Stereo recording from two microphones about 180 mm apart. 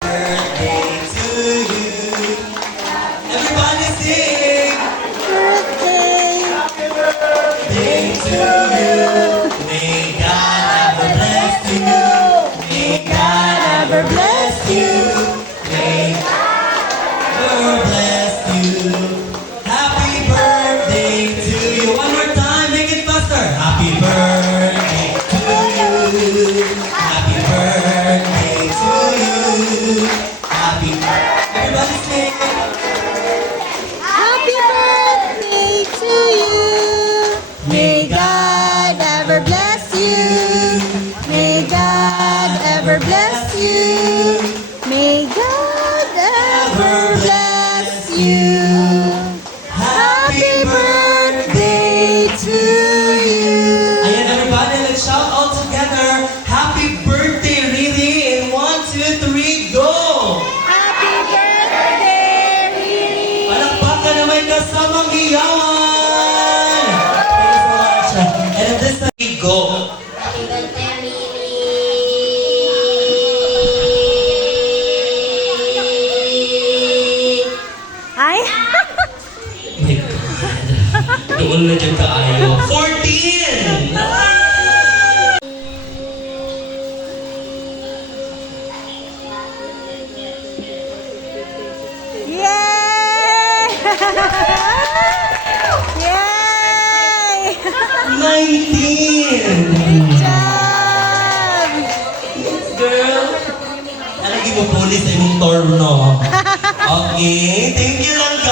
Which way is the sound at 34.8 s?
25° right (ahead or behind).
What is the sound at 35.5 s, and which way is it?
Music, 20° right (ahead or behind).